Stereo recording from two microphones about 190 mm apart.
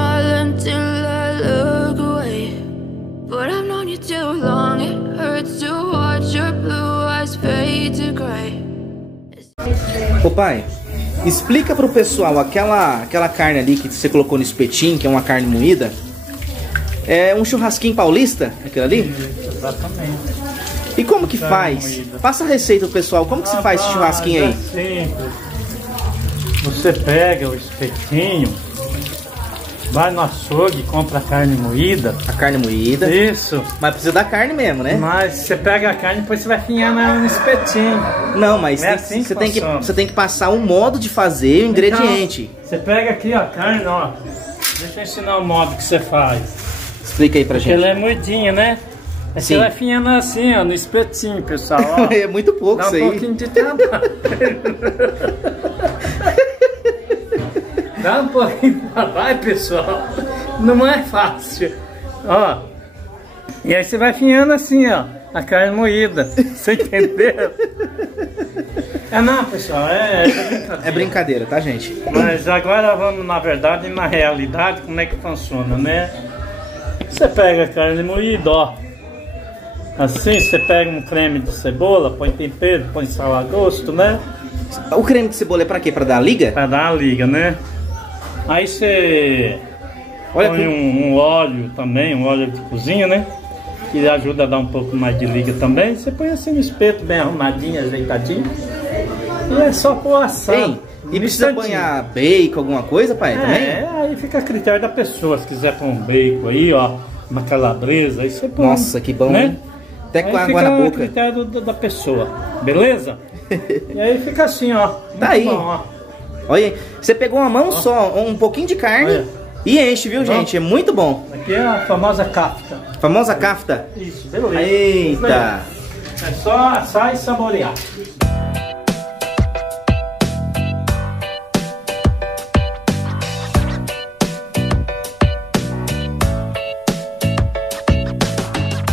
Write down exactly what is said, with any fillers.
Until I look away, but I've known you too long. It hurts to watch your blue eyes fade to gray. Ô pai, explica pro pessoal, aquela, aquela carne ali que você colocou no espetinho, que é uma carne moída, é um churrasquinho paulista, aquilo ali? Exatamente. E como que faz? Passa a receita pro pessoal, como que se faz esse churrasquinho aí? É simples. Você pega o espetinho, vai no açougue e compra a carne moída. A carne moída? Isso. Mas precisa da carne mesmo, né? Mas você pega a carne e depois você vai finhar no espetinho. Não, mas é tem, assim você, tem que, você tem que passar um modo de fazer o ingrediente. Então, você pega aqui ó, a carne, ó. Deixa eu ensinar o modo que você faz. Explica aí pra Porque gente. Ela é moidinha, né? Aí você vai finhando assim, ó, no espetinho, pessoal. Ó. É muito pouco isso aí. Dá um pouquinho de trabalho. Dá um pouquinho de trabalho, pessoal. Não é fácil. Ó. E aí você vai finhando assim, ó, a carne moída. Você entendeu? É não, pessoal, é, é brincadeira. É brincadeira, tá, gente? Mas agora vamos, na verdade, na realidade, como é que funciona, né? Você pega a carne moída, ó. Assim, você pega um creme de cebola, põe tempero, põe sal a gosto, né? O creme de cebola é pra quê? Pra dar a liga? Pra dar a liga, né? Aí você Olha põe com... um, um óleo também, um óleo de cozinha, né? Que ajuda a dar um pouco mais de liga também. Você põe assim no espeto, bem arrumadinho, ajeitadinho. E é só pôr assar. Ei, e precisa pôr bacon, alguma coisa, pai? É, também? É, aí fica a critério da pessoa. Se quiser pôr um bacon aí, ó, uma calabresa, aí você põe. Nossa, que bom, né? Até com água na boca. Fica a critério da, da pessoa, beleza? E aí fica assim, ó. Tá aí. Bom, ó. Olha, você pegou uma mão ó. só, um pouquinho de carne Olha. e enche, viu, tá gente? É muito bom. Aqui é a famosa kafta. Famosa kafta? Isso, beleza. Eita! É só assar e saborear.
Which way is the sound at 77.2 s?
20° left (ahead or behind).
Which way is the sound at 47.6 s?
45° left (ahead or behind).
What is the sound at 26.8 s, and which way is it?
Speech, 10° left (ahead or behind).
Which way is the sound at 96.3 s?
25° left (ahead or behind).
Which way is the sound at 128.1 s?
Centre (ahead or behind).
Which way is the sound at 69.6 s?
20° left (ahead or behind).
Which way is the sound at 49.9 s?
30° left (ahead or behind).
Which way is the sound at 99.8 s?
15° left (ahead or behind).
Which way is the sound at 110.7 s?
35° left (ahead or behind).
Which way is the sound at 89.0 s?
40° left (ahead or behind).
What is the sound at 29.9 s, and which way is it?
Speech, 10° left (ahead or behind).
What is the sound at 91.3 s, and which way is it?
Speech, 45° left (ahead or behind).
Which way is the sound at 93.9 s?
45° left (ahead or behind).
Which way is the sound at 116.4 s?
Centre (ahead or behind).